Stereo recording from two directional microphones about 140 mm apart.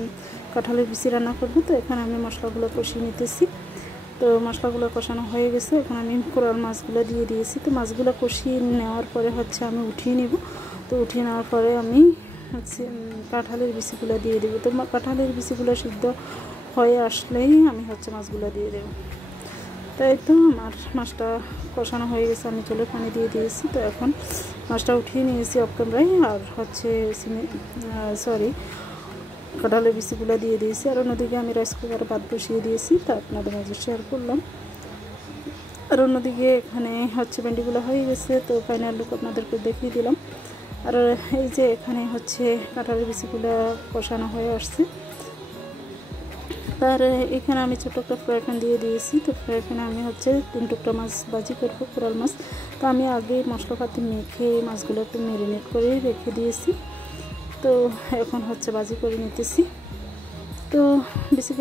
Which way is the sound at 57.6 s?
10° left (ahead or behind).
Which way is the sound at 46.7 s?
15° left (ahead or behind).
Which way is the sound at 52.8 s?
15° left (ahead or behind).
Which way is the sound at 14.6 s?
15° left (ahead or behind).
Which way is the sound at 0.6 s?
20° left (ahead or behind).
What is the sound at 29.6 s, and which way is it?
Speech, 20° left (ahead or behind).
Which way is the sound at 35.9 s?
15° left (ahead or behind).